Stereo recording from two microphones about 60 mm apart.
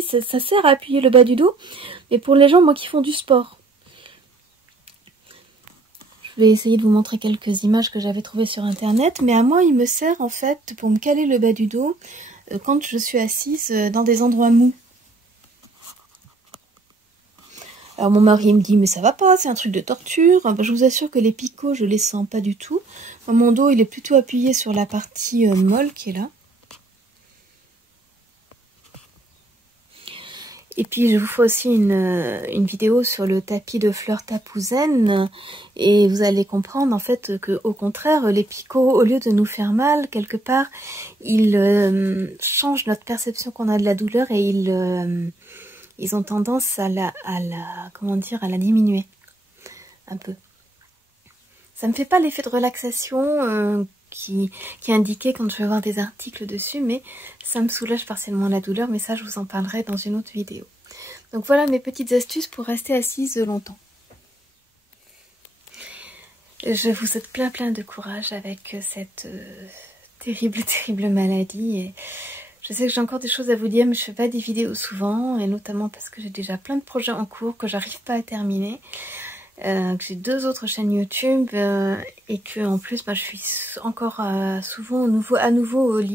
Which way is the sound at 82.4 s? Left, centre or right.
Right.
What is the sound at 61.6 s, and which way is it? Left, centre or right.
Speech, centre.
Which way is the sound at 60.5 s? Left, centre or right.
Right.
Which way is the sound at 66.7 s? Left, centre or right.
Right.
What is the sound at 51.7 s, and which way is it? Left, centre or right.
Speech, right.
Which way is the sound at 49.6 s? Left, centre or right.
Right.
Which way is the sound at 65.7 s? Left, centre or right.
Right.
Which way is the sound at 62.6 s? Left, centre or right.
Left.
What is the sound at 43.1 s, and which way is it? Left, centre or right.
Speech, right.